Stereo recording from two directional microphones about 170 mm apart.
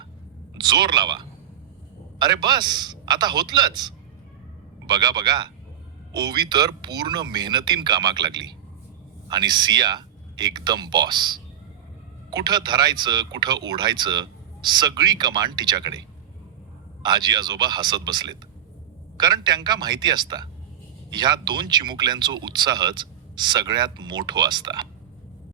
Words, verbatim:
जोर लावा. अरे बस, आता होतलंच. बघा बघा, ओवी तर पूर्ण मेहनतीन कामाक लागली आणि सिया एकदम बॉस. कुठं धरायचं कुठं ओढायचं सगळी कमांड तिच्याकडे. आजी आजोबा हसत बसलेत, कारण त्यांका माहिती असता ह्या दोन चिमुकल्यांचो उत्साहच सगळ्यात मोठो असता.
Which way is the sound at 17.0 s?
25° right (ahead or behind).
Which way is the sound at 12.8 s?
25° right (ahead or behind).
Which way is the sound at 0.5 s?
25° right (ahead or behind).